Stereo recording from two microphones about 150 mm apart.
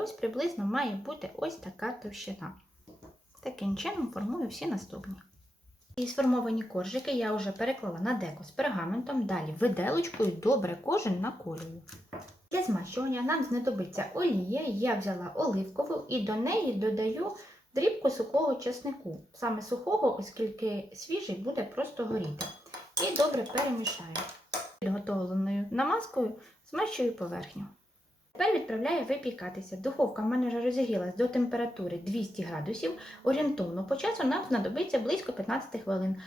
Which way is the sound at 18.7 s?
20° right (ahead or behind).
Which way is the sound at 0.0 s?
Centre (ahead or behind).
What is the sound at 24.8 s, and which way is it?
A woman's voice, 5° left (ahead or behind).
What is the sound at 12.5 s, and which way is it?
Speech, 20° right (ahead or behind).